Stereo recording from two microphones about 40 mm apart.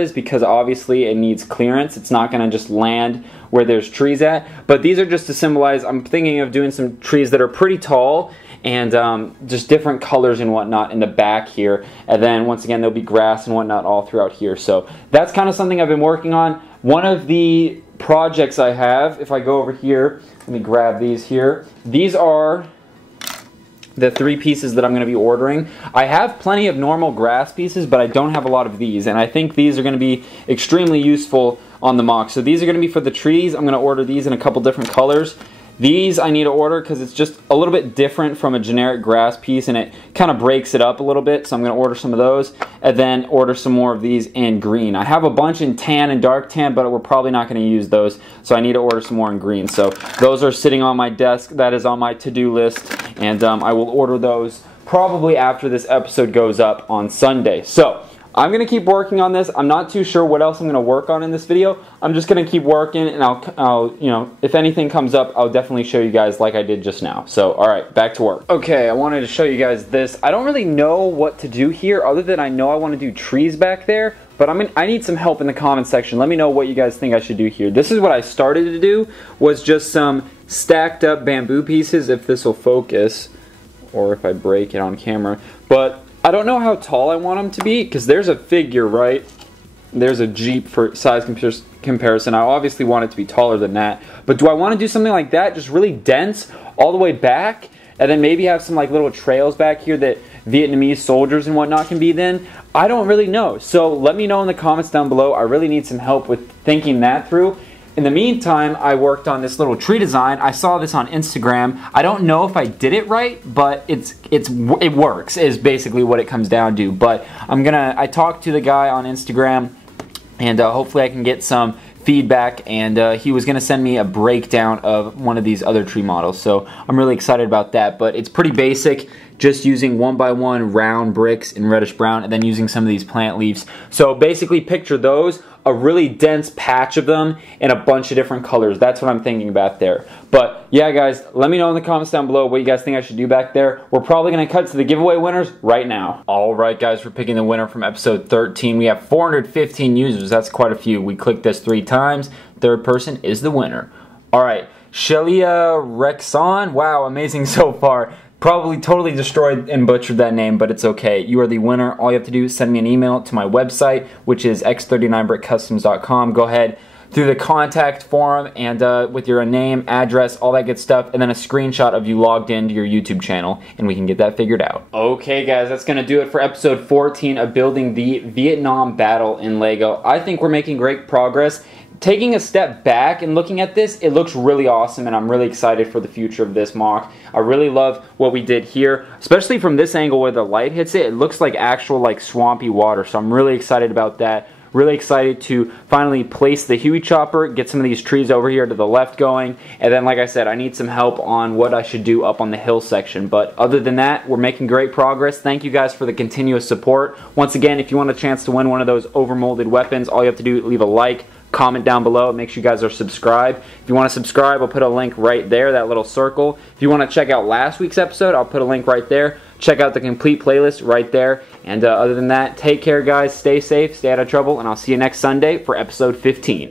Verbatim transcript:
is because obviously it needs clearance. It's not going to just land where there's trees at. But these are just to symbolize, I'm thinking of doing some trees that are pretty tall and um, just different colors and whatnot in the back here. And then once again, there'll be grass and whatnot all throughout here. So that's kind of something I've been working on. One of the projects I have, if I go over here, let me grab these here. These are the three pieces that I'm going to be ordering. I have plenty of normal grass pieces, but I don't have a lot of these, and I think these are going to be extremely useful on the mock. So these are going to be for the trees. I'm going to order these in a couple different colors. These I need to order because it's just a little bit different from a generic grass piece, and it kind of breaks it up a little bit, so I'm going to order some of those, and then order some more of these in green. I have a bunch in tan and dark tan, but we're probably not going to use those, so I need to order some more in green. So those are sitting on my desk. That is on my to-do list, and um, I will order those probably after this episode goes up on Sunday. So I'm going to keep working on this. I'm not too sure what else I'm going to work on in this video. I'm just going to keep working, and I'll, I'll, you know, if anything comes up, I'll definitely show you guys like I did just now. So, all right, back to work. Okay, I wanted to show you guys this. I don't really know what to do here other than I know I want to do trees back there, but I'm in, I need some help in the comment section. Let me know what you guys think I should do here. This is what I started to do, was just some stacked up bamboo pieces, if this will focus, or if I break it on camera. But I don't know how tall I want them to be, because there's a figure, right? There's a Jeep for size compar comparison. I obviously want it to be taller than that. But do I want to do something like that, just really dense, all the way back, and then maybe have some like little trails back here that Vietnamese soldiers and whatnot can be then? I don't really know. So let me know in the comments down below. I really need some help with thinking that through. In the meantime, I worked on this little tree design. I saw this on Instagram. I don't know if I did it right, but it's it's it works is basically what it comes down to. But I'm gonna I talked to the guy on Instagram, and uh, hopefully I can get some feedback, and uh, he was gonna send me a breakdown of one of these other tree models. So I'm really excited about that. But it's pretty basic, just using one by one round bricks in reddish brown, and then using some of these plant leaves. So basically picture those, a really dense patch of them in a bunch of different colors. That's what I'm thinking about there. But yeah, guys, let me know in the comments down below what you guys think I should do back there. We're probably going to cut to the giveaway winners right now. Alright guys, we're picking the winner from episode thirteen. We have four hundred fifteen users. That's quite a few. We clicked this three times. Third person is the winner. Alright, Shelia Rexon. Wow, amazing so far. Probably totally destroyed and butchered that name, but it's okay. You are the winner. All you have to do is send me an email to my website, which is x thirty-nine brick customs dot com. Go ahead through the contact form and uh, with your name, address, all that good stuff, and then a screenshot of you logged into your YouTube channel, and we can get that figured out. Okay guys, that's going to do it for episode fourteen of building the Vietnam battle in Lego. I think we're making great progress. Taking a step back and looking at this, it looks really awesome, and I'm really excited for the future of this mock. I really love what we did here, especially from this angle where the light hits it. It looks like actual like swampy water, so I'm really excited about that. Really excited to finally place the Huey chopper, get some of these trees over here to the left going, and then like I said, I need some help on what I should do up on the hill section. But other than that, we're making great progress. Thank you guys for the continuous support. Once again, if you want a chance to win one of those overmolded weapons, all you have to do is leave a like, comment down below. Make sure you guys are subscribed. If you want to subscribe, I'll put a link right there, that little circle. If you want to check out last week's episode, I'll put a link right there. Check out the complete playlist right there. And uh, other than that, take care guys, stay safe, stay out of trouble, and I'll see you next Sunday for episode fifteen.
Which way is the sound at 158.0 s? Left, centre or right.
Centre.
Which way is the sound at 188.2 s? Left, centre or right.
Centre.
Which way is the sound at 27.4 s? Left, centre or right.
Left.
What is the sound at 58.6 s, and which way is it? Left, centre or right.
Speech, left.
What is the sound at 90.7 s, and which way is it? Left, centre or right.
Speech, centre.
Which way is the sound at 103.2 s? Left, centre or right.
Centre.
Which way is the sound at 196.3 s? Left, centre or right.
Left.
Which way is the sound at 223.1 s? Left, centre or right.
Left.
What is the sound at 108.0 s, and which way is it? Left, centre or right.
Speech, centre.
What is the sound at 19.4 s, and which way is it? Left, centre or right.
Speech, left.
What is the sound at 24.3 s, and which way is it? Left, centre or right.
Speech, centre.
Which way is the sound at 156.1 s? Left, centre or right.
Centre.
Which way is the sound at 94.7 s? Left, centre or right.
Left.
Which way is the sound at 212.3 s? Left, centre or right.
Left.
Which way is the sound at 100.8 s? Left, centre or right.
Left.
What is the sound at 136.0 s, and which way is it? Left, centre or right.
Speech, centre.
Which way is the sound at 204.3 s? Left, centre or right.
Left.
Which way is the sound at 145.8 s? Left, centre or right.
Centre.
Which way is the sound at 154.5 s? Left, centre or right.
Centre.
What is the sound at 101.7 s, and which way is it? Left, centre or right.
Speech, centre.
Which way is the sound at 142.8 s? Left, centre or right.
Left.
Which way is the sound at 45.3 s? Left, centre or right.
Centre.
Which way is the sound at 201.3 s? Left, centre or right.
Left.